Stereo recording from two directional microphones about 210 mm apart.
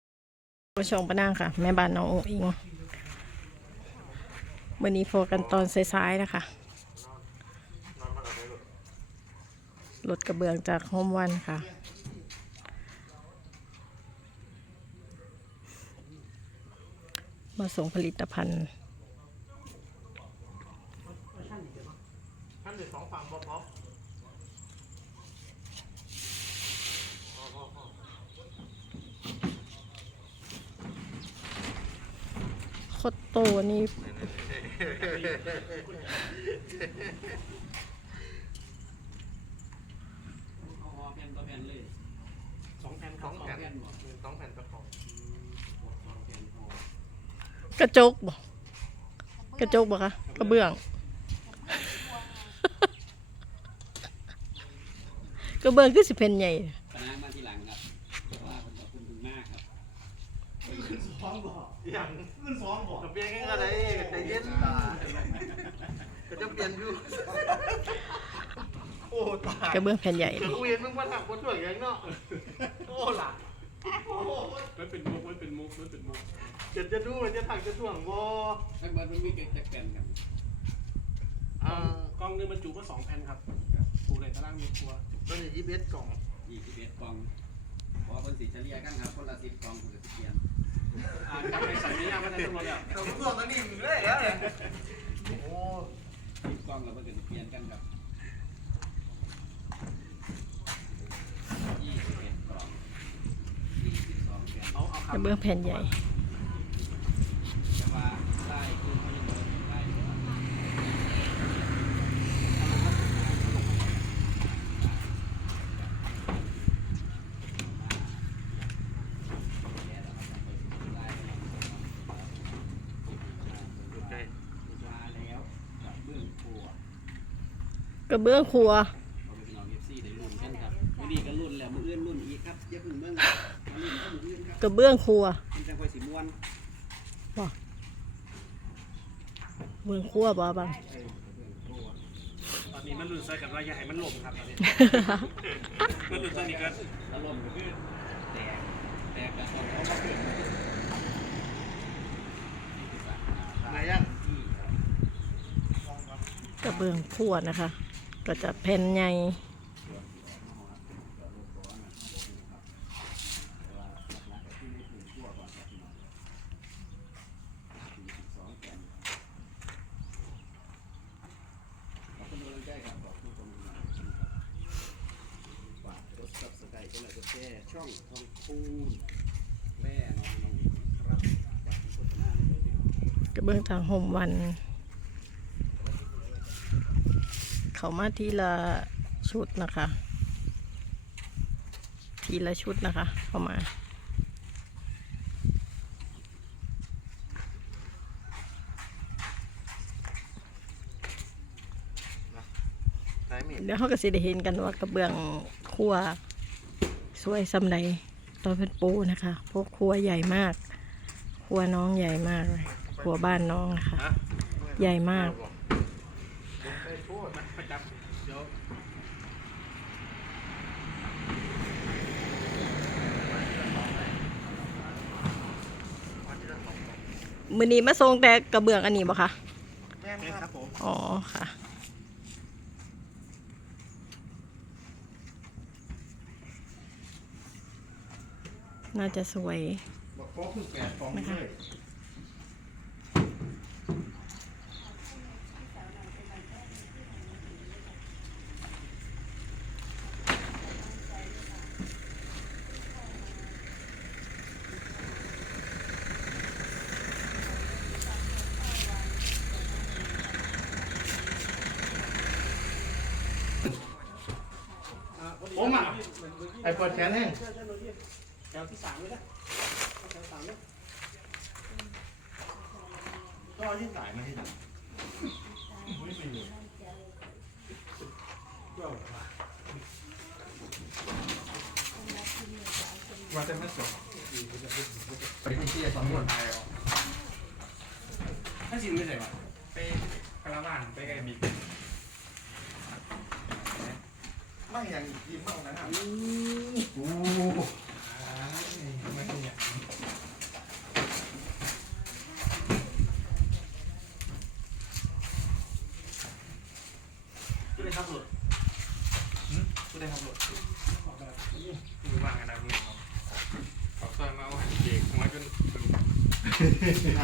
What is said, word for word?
มาชมป้านางค่ะแม่บ้านน้องอุ๋งอิงวันนี้โฟกันตอนสายๆนะคะรถกระเบื้องจากโฮมวันค่ะมาส่งผลิตภัณฑ์โคตรโตนี่กระจกบ่กระจกบ่คะกระเบื้องกระเบื้องคือสิเป็นใหญ่คณะมาทีหลังครับว่าคนขอบคุณมากครับขึ้นสองบ่อย่างขึ้นสองบ่จะเปลี่ยนกันอะไรใจเย็นก็จะเปลี่ยนอยู่โอ้ตายกระเบื้องแผ่นใหญ่เลยกูเห็นมึงมาถักคนช่วยอย่างเนาะโอ้ล่ะโอ้มันเป็นมุกมันเป็นมุกมันเป็นมุกจะจะดูมันจะถักจะถ่วงบ่ไอ้มันมันมีเกล็ดแผ่นกันอ่ากล่องนึงมันจุก็สองแผ่นครับปูเลยตารางมีตัวตัวนี้ยี่สิบเอ็ดกล่องยี่สิบเอ็ดกล่องพอคนสีเฉลี่ยกันครับคนละสิบกล่องคนละสิบเปลี่ยนอ่าจำในสัญญาว่าจะต้องมาแล้วต้องตัวตัวนี้มึงเลยแล้วเนี่ยโอ้สิบกล่องเราเป็นเปลี่ยนกันครับยี่สิบเอ็ดกล่องยี่สิบสองแผ่นเอาเอาเบื้องแผ่นใหญ่แต่ว่าได้คือไม่ได้ได้กระเบื้องครัวกระเบื้องครัวบ่เบื้องครัวบ่บ้างตอนนี้มันลุ้นใส่กับว่าอย่าให้มันหล่มครับตอนนี้มันลุ้นตอนนี้ก็อารมณ์ก็คือแตกแตกแต่ของเขาเกิดไหนยังกระเบื้องครัวนะคะก็จะแผ่นใหญ่ คุณดูใกล้ครับบอกผู้ชมฝากกดซับสไครต์กดแชร์ช่องทองคูณแม่น้องครับจากโฆษณาในกระเบื้องทางโฮมวันเขามาทีละชุดนะคะทีละชุดนะคะเข้ามาเดี๋ยวเขาก็สิได้เห็นกันว่ากระเบื้องครัวสวยสำใดตอนเป็นปูนะคะพวกครัวใหญ่มากครัวน้องใหญ่มากเลยครัวบ้านน้องนะคะใหญ่มากมือนี้มาทรงแต่กระเบื้องอันนี้บ่คะแม่ครับผมอ๋อค่ะน่าจะสวยนะคะผมอ่ะไอ้เปิดแขนแห้งแถวที่สามเลยนะแถวสามเลยก็ยื่นสายมาให้หน่อยไม่เป็นเลยว่าจะไม่สดไปที่ที่สองคนไทยอ๋อถ้าจริงไม่ใช่ป่ะไปกระบ้านไปไกลมีไม่อย่างยิ้มมากนะครับโอ้โหไม่ใช่เนี่ยพูดได้ครับหลุดพูดได้ครับหลุดมือวางกันนะมือเขาเขาซอยมาว่าเด็กหัวจน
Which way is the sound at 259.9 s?
50° left (ahead or behind).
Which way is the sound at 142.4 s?
10° right (ahead or behind).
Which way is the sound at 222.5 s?
55° left (ahead or behind).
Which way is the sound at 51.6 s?
5° right (ahead or behind).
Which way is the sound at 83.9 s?
40° right (ahead or behind).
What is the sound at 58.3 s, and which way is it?
Roaring cats, 25° right (ahead or behind).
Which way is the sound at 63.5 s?
15° right (ahead or behind).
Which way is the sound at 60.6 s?
25° right (ahead or behind).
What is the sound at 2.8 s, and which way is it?
Boat, 5° right (ahead or behind).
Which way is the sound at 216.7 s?
10° right (ahead or behind).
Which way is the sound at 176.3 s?
20° right (ahead or behind).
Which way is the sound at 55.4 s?
5° right (ahead or behind).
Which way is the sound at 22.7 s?
5° right (ahead or behind).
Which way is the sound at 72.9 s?
10° right (ahead or behind).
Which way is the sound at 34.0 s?
Centre (ahead or behind).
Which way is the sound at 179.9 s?
50° right (ahead or behind).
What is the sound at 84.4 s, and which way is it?
Speech, 35° right (ahead or behind).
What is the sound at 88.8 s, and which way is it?
Speech, 30° right (ahead or behind).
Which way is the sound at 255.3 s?
55° left (ahead or behind).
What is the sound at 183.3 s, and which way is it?
Speech, 5° right (ahead or behind).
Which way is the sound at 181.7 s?
35° right (ahead or behind).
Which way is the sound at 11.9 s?
25° right (ahead or behind).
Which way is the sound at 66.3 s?
15° right (ahead or behind).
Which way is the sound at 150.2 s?
55° left (ahead or behind).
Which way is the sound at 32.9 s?
5° right (ahead or behind).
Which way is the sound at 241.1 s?
5° right (ahead or behind).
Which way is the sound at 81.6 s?
5° right (ahead or behind).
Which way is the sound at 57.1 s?
30° right (ahead or behind).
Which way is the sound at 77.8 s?
Centre (ahead or behind).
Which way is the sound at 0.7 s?
Centre (ahead or behind).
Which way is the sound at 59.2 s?
30° right (ahead or behind).